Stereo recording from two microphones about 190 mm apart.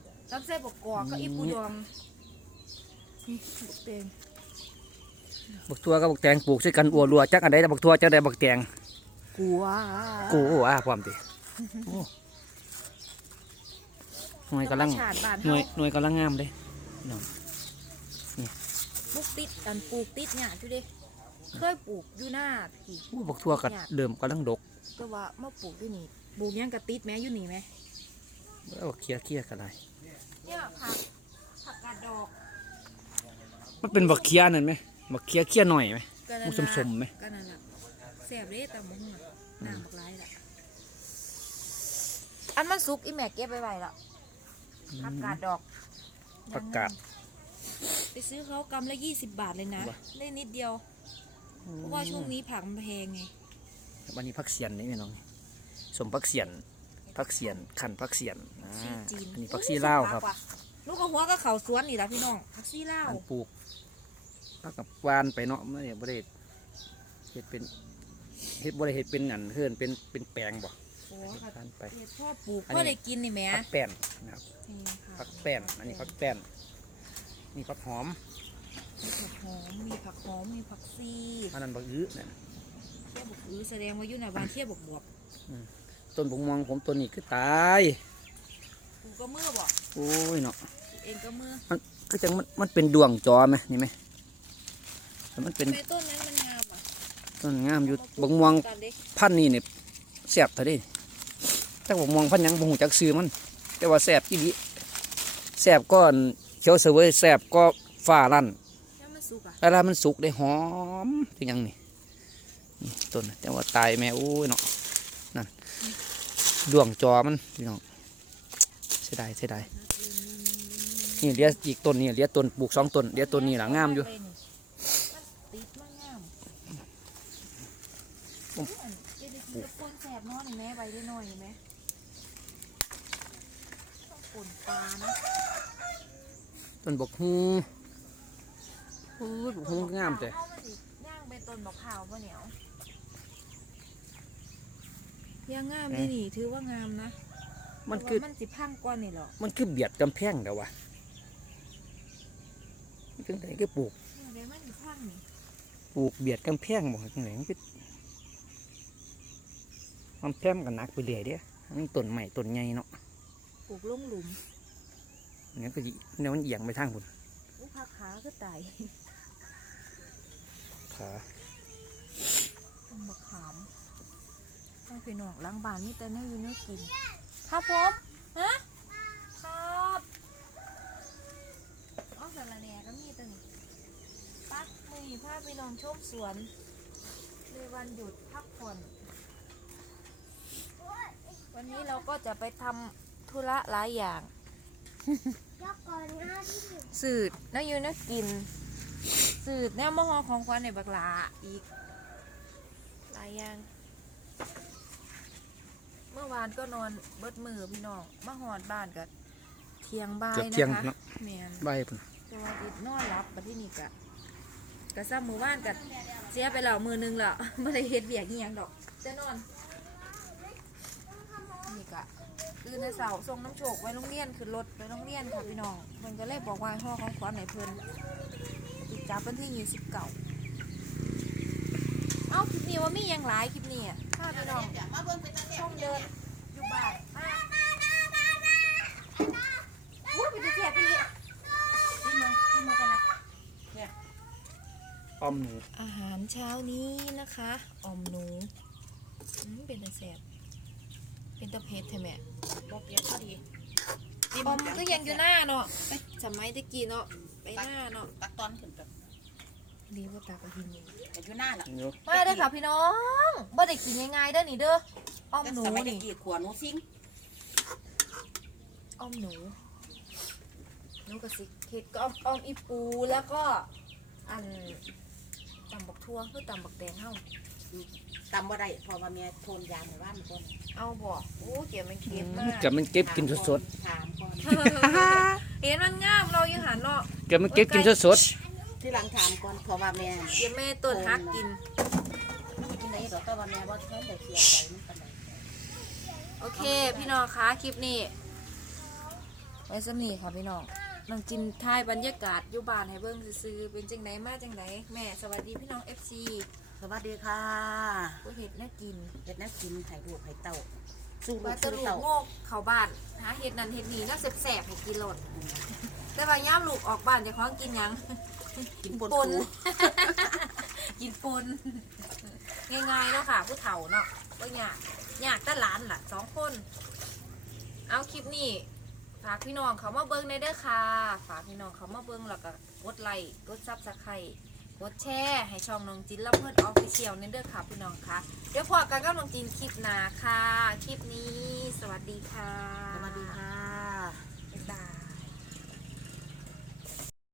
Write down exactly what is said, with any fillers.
ตับไส้บกกอกก็อีปูดองนี่บกแตงบักทั่วกับบักแตงปลูกใช้กันอัวรัวจักอันใดบักทั่วจักอันใดบักแตงกัวกัวอ่ะพร้อมดิหน่วยกำลังหน่วยหน่วยกำลังงามเลยนี่ปลูกติดกันปลูกติดเนี่ยดูดิเคยปลูกอยู่หน้าที่บักทั่วกัดเดิมกำลังดกก็ว่ามาปลูกอยู่นี่ปลูกยังกระติดแม่อยู่นี่ไหมเอาเคี้ยเคี้ยกันเลยเนี่ยผักผักกาดดอกมันเป็นบักเคี้ยนั่นไหมบักเคี้ยเคี้ยหน่อยไหมมันสมๆไหมก็นั่นแหละแซ่บเลยแต่มึงน้ำบักไรละอันมันสุกอีแม่เก็บไว้ไว้ละผักกาดดอกผักกาดไปซื้อเขากำละยี่สิบบาทเลยนะได้นิดเดียวเพราะว่าช่วงนี้ผักมันแพงไงวันนี้ผักเสียนนี่แม่น้องสมผักเสียนผักเสียนขันผักเสียนอันนี้ผักซีเล่าครับลูกกระหัวก็เข่าสวนนี่แหละพี่น้องผักซีเล่าปลูกผักกับวานไปเนาะเมื่อเนี่ยบริเห็ดเป็นเห็ดบริเห็ดเป็นอันเฮือนเป็นเป็นแปลงบ่โอ้ค่ะไปชอบปลูกก็เลยกินนี่แม่ผักแป้นนะครับผักแป้นอันนี้ผักแป้นมีผักหอมมีผักหอมมีผักหอมมีผักซีอันนั้นผักอื้อเนี่ยเทียบผักอื้อแสดงว่าอยู่ในบ้านเทียบผักบวบต้นบกม่วงผมต้นนี้คือตายปลูกก็มือบ่โอ้ยเนาะเองก็มือมันก็จังมันมันเป็นดวงจอไหมนี่ไหมแต่มันเป็นต้นนั้นมันงามอ่ะต้นงามอยู่บกม่วงพันนี่เนี่ยแซ่บเท่าดิแต่บกม่วงพันยังบ่หูจักซื้อมันแต่ว่าแซ่บอีหลีแซ่บก้อนเขียวเสวยแซ่บก็ฟ้าลั่นแล้วมันสุกได้หอมเป็นยังนี่นี่ต้นแต่ว่าตายแม่โอ้ยเนาะนั่นดวงจอมันพี่น้องเสียดายเสียดายนี่เลี้ยอีกต้นนี่เลี้ยต้นปลูกสองต้นเลี้ยต้นนี่หลังงามอยู่ปลูกต้นแสบน้อยแม่ใบได้น้อยไหมต้นปลานะต้นบกฮูฮูบกฮูงามแต่ย่างเป็นต้นบกขาวปะเหนียวยังงามนี่นี่ถือว่างามนะมันคือมันสิพังก้อนนี่หรอมันคือเบียดกำแพงเดี๋ยววะจังไหนก็ปลูกปลูกเบียดกำแพงบอกจังไหนมันมันแพร่มกันนักไปเรื่อยเด้นี่ต้นใหม่ต้นใหญ่เนาะปลูกลงหลุมเนี่ยก็เนี่ยมันเอียงไปทางคุณขาขาก็ตายขาต้นมะขาม พี่น้องล้างบ้านมีแต่แนวอยู่เนื้อกินครับผมฮะครับอ๋อสารแหน่ก็มีตัวนี้ปักมือผ้าพี่น้องชมสวนในวันหยุดพักผ่อนวันนี้เราก็จะไปทำธุระหลายอย่างสืดน่าอยู่น่ากินสืดแนวมะฮอของควันในบักหลาอีกหลายอย่างเมื่อวานก็นอนเบิดมือพี่น้องมาหอดบ้านกันเที่ยงบ่ายนะคะแม่นบ่ายพุ่นตัวติดนอนรับมาที่นี่กะกะซ้ำมือว่านกันเสียไปแล้วมือนึงแล้วไม่ได้เฮ็ดเบียกอีหยังดอกจะนอนนี่กะตื่นในเสาส่งน้ำโชคไว้โรงเรียนขึ้นรถไปโรงเรียนค่ะพี่น้องมันก็เลยบอกว่าห่อของขวัญไหนเพิ่นติดจับเป็นที่ยี่สิบเก้าเอ้าคลิปนี้ว่ามียังหลายคลิปนี้อ่ะค่ะพี่น้องช่องเดินอยู่บ้านมาอุ้ยไปดูเสียพี่กินมากินมากันนะเนี่ยอมหนูอาหารเช้านี้นะคะอมหนูเป็นตะแสบเป็นตะเพ็ดใช่ไหมบอกเยอะพอดีอมก็ยังอยู่หน้าเนาะไปสมัยตะกี้เนาะไปหน้าเนาะตักตอนขึ้นกับดีว่าตากระหินแต่อยู่หน้าล่ะมาได้ค่ะพี่น้องบ่ได้กินง่ายๆเด้อนี่เด้ออ้อมหนูนี่กี่ขวดหนูซิงอ้อมหนูหนูกระซิกเห็ดก็อ้อมอ้อมอีปูแล้วก็อันตำบักทั่วเพื่อตำบักแดงเฮาตำบ่ได้พอมาเมียโทนยาหมู่บ้านคนเอาบ่โอ้เก็บมันเก็บมากเก็บมันเก็บกินสดๆถามก่อนเห็นมันงามเราอยู่หันเนาะเก็บมันเก็บกินสดๆที่หลังถามก่อนพอมาเมียเก็บแม่ต้นฮักกินกินไหนต่อตัวมาเมียว่าเขาแต่เคี่ยวใจมันกันไหนโอเคพี่น้องคะคลิปนี้ไว้สำนีค่ะพี่น้องน้องจินถ่ายบรรยากาศอยู่บ้านให้เบิ่งซื้อเป็นจังไหนมาจังไหนแม่สวัสดีพี่น้อง เอฟ ซี สวัสดีค่ะก็เห็ดน่ากินเห็ดน่ากินไข่ลูกไข่เต่าสู้ลูกสู้เต่าโง่เข้าบ้านหาเห็ดนั่นเห็ดนี่น่าแสบๆให้กินหล่นแต่ว่าย่ามลูกออกบ้านจะคล้องกินยังกินปนกินปนง่ายๆเนาะค่ะผู้เฒ่าเนาะก็อยากอยากแต่หลานล่ะสองคนเอาคลิปนี้ฝากพี่น้องเขามาเบิ้งในเด้อค่ะฝากพี่น้องเขามาเบิ้งแล้วก็กดไลค์กดซับสไครต์กดแชร์ให้ช่องน้องจินลำเพิ่นออฟฟิเชียลในเด้อค่ะพี่น้องค่ะเดี๋ยวพอกันกับน้องจินคลิปหน้าค่ะคลิปนี้สวัสดีค่ะสวัสดีค่ะบ๊ายบาย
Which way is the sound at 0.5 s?
15° right (ahead or behind).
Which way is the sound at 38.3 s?
65° left (ahead or behind).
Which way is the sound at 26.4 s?
60° right (ahead or behind).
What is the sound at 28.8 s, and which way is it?
Speech, 20° left (ahead or behind).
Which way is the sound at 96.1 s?
5° right (ahead or behind).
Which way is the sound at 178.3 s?
30° right (ahead or behind).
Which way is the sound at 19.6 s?
30° right (ahead or behind).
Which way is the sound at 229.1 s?
15° left (ahead or behind).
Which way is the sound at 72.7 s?
60° left (ahead or behind).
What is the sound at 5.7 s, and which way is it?
Speech, 25° left (ahead or behind).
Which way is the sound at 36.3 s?
75° left (ahead or behind).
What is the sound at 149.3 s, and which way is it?
Speech, 20° left (ahead or behind).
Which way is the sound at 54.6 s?
20° left (ahead or behind).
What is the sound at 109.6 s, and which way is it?
Speech, 5° right (ahead or behind).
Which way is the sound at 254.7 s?
45° left (ahead or behind).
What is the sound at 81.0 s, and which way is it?
Speech, 65° left (ahead or behind).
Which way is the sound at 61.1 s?
45° left (ahead or behind).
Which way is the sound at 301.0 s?
20° left (ahead or behind).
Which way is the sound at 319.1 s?
20° left (ahead or behind).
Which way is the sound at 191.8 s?
30° left (ahead or behind).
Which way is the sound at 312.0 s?
15° left (ahead or behind).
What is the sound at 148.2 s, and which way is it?
Speech, 60° right (ahead or behind).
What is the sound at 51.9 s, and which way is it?
A woman's voice, 45° left (ahead or behind).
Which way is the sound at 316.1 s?
15° left (ahead or behind).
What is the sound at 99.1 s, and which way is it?
Speech, 10° left (ahead or behind).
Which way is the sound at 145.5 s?
40° right (ahead or behind).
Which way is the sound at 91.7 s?
15° left (ahead or behind).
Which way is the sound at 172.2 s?
30° left (ahead or behind).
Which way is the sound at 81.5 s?
10° left (ahead or behind).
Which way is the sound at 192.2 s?
15° left (ahead or behind).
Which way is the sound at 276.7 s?
10° left (ahead or behind).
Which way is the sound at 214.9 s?
60° left (ahead or behind).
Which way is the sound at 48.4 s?
45° left (ahead or behind).